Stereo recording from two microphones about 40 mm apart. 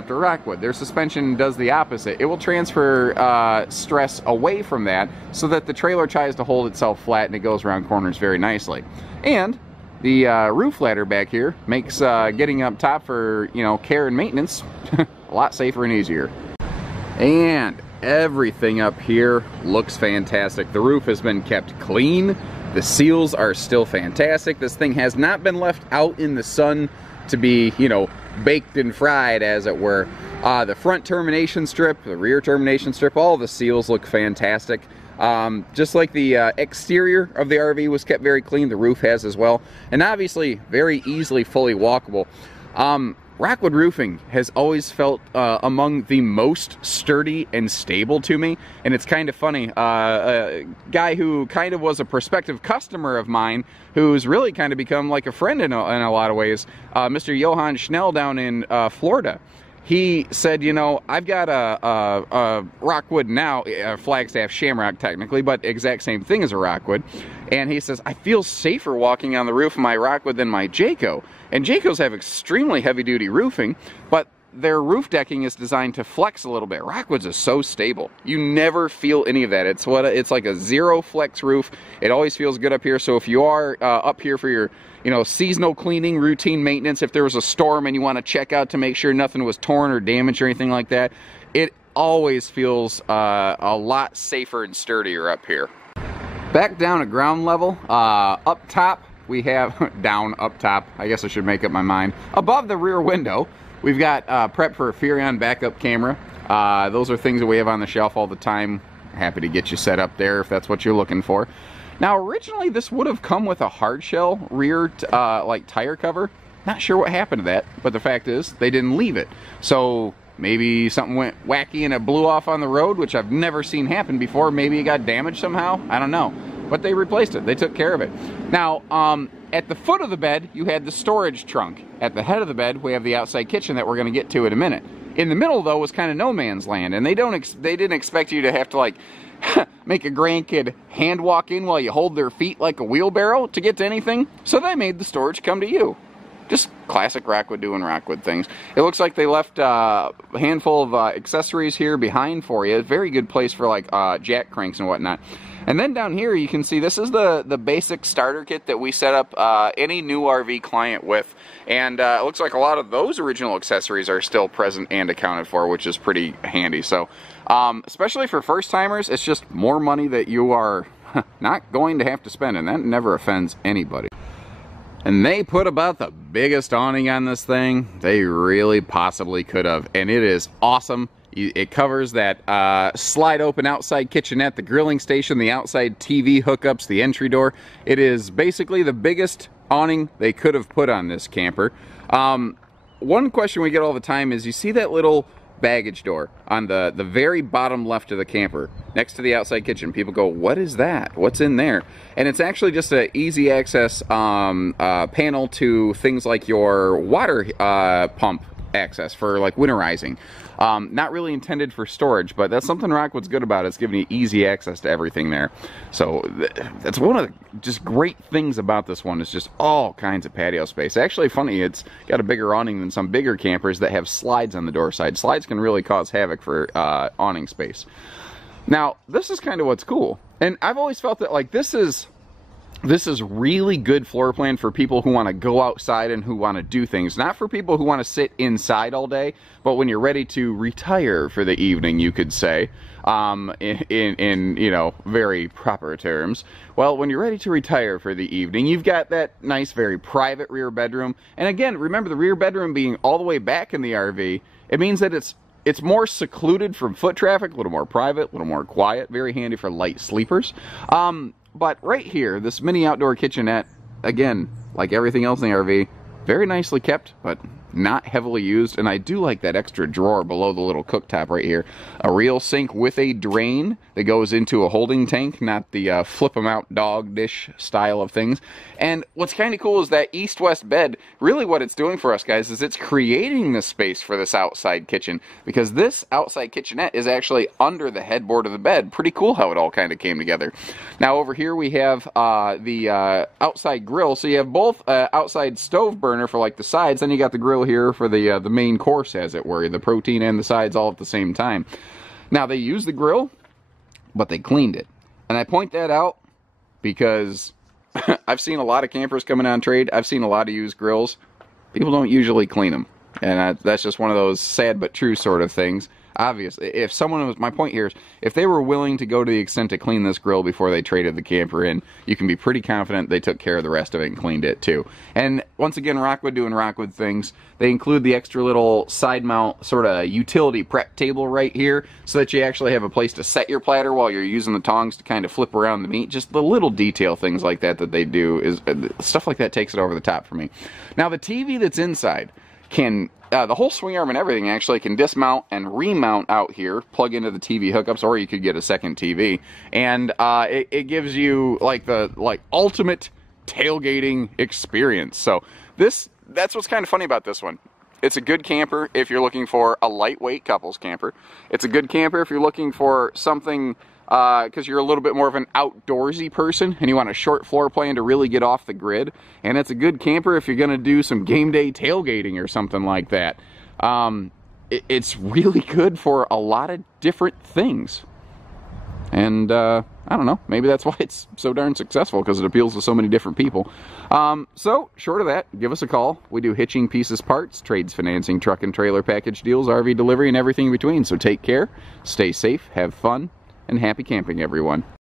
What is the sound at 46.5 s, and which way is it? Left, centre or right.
Speech, centre.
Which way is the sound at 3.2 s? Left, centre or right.
Centre.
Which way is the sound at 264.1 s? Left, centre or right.
Centre.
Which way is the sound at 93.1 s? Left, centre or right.
Right.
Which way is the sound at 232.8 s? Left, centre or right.
Right.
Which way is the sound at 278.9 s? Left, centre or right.
Right.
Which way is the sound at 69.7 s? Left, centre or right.
Right.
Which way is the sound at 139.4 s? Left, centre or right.
Right.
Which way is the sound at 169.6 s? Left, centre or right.
Centre.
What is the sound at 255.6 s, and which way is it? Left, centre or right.
Speech, right.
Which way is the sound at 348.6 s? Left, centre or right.
Right.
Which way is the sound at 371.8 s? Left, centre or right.
Right.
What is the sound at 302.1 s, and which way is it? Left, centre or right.
Speech, right.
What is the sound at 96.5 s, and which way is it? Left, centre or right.
Speech, centre.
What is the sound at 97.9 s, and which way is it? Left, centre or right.
Speech, centre.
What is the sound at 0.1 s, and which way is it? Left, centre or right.
Speech, centre.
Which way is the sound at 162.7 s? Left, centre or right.
Right.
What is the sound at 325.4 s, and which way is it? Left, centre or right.
Speech, right.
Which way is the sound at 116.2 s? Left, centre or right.
Centre.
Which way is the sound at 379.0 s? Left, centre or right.
Right.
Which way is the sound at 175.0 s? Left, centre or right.
Centre.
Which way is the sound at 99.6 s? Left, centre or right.
Centre.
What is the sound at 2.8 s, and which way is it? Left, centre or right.
Speech, right.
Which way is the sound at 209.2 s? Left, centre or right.
Centre.